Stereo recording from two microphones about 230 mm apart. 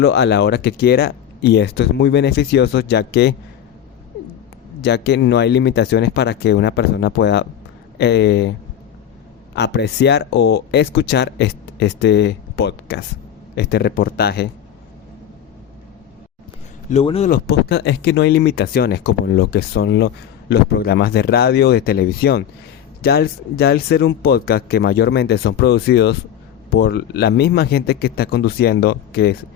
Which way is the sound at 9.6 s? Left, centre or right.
Left.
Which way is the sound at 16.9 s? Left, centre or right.
Left.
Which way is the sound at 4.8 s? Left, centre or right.
Left.